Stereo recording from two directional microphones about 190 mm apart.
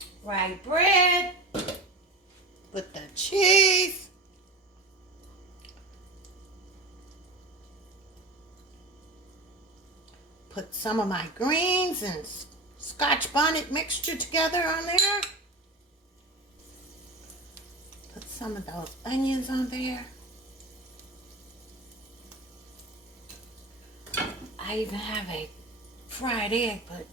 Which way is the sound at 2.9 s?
35° left (ahead or behind).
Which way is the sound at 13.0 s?
25° left (ahead or behind).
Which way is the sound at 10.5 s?
25° left (ahead or behind).